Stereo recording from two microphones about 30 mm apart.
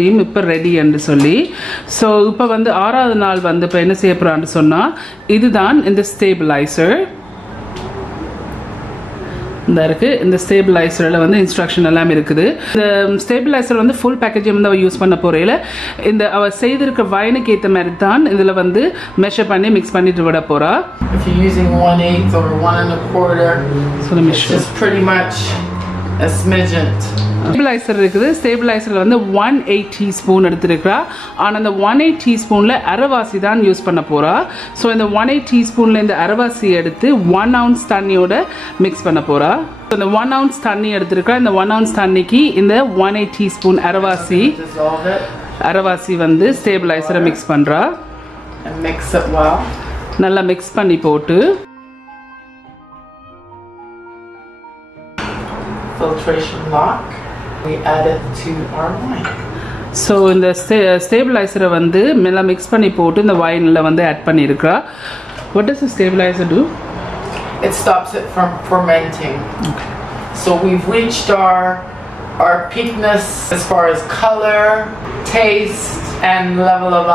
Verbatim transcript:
இப்போ ரெடி என்று சொல்லி ஸோ இப்போ வந்து ஆறாவது நாள் வந்து இப்போ என்ன செய்ய போகிறான்னு சொன்னால் இதுதான் இந்த ஸ்டேபிளைசர் இந்த இருக்குது இந்த ஸ்டேபிளைசரில் வந்து இன்ஸ்ட்ரக்ஷன் எல்லாமே இருக்குது இந்த ஸ்டேபிளைசர் வந்து ஃபுல் பேக்கேஜிங் வந்து அவள் யூஸ் பண்ண போகிறேல இந்த அவள் செய்திருக்க வயனுக்கு ஏற்ற மாதிரி தான் இதில் வந்து மெஷர் பண்ணி மிக்ஸ் பண்ணிட்டு விட போகிறா If you're using one eighth or one and a quarter so let me show it's pretty much a smidgen stabiliser இருக்குது ஸ்டேபிளைசரில் வந்து ஒன் எயிட் டீஸ்பூன் எடுத்துருக்கிறா ஆனால் அந்த ஒன் எயிட் டீஸ்பூனில் அரைவாசி தான் யூஸ் பண்ண போகிறா ஸோ இந்த ஒன் எயிட் டீஸ்பூனில் இந்த அரைவாசி எடுத்து ஒன் அவுன்ஸ் தண்ணியோட மிக்ஸ் பண்ண போகிறா ஸோ இந்த ஒன் அவுன்ஸ் தண்ணி எடுத்துருக்கா இந்த ஒன் அவுன்ஸ் தண்ணிக்கு இந்த ஒன் எயிட் டீஸ்பூன் அரைவாசி அரைவாசி வந்து ஸ்டேபிளைசரை மிக்ஸ் பண்ணுறா நல்லா மிக்ஸ் பண்ணி போட்டு filtration lock we add it to our wine so இந்த stabilizer வந்து மெல்ல mix பண்ணி போட்டு இந்த wineல வந்து add பண்ணி இருக்கா what does the stabilizer do it stops it from fermenting okay so we've reached our our peakness as far as color taste and level of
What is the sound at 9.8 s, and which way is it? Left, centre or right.
A woman's voice, centre.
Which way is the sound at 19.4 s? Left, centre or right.
Centre.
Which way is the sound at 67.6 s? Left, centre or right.
Centre.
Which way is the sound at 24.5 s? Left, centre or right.
Centre.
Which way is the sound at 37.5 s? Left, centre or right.
Left.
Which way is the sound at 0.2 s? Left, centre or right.
Centre.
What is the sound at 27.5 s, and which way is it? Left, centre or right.
Speech, centre.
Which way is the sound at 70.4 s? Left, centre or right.
Centre.